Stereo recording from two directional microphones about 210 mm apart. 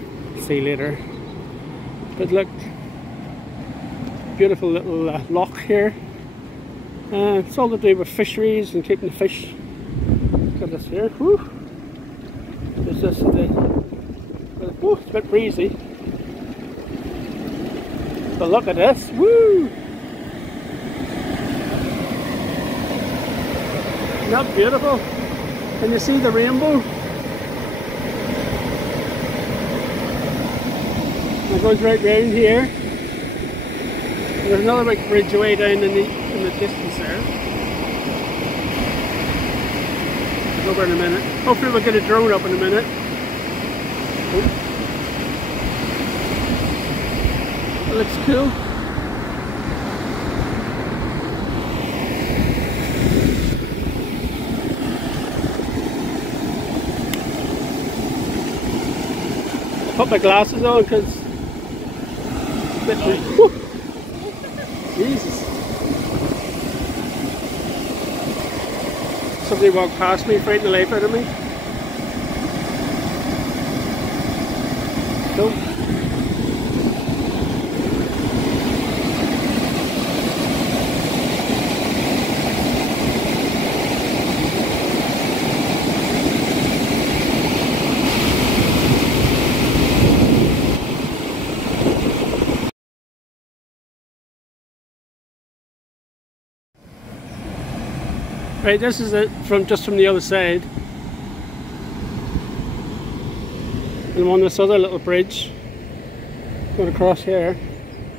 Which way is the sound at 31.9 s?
10° right (ahead or behind).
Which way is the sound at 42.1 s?
5° right (ahead or behind).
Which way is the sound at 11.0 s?
5° right (ahead or behind).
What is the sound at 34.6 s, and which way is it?
Speech, 5° right (ahead or behind).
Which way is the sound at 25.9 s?
15° right (ahead or behind).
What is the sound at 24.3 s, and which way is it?
Speech, 25° right (ahead or behind).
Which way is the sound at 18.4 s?
5° right (ahead or behind).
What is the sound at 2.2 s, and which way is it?
Speech, centre (ahead or behind).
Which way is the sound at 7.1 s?
5° right (ahead or behind).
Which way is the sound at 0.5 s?
10° right (ahead or behind).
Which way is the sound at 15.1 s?
5° right (ahead or behind).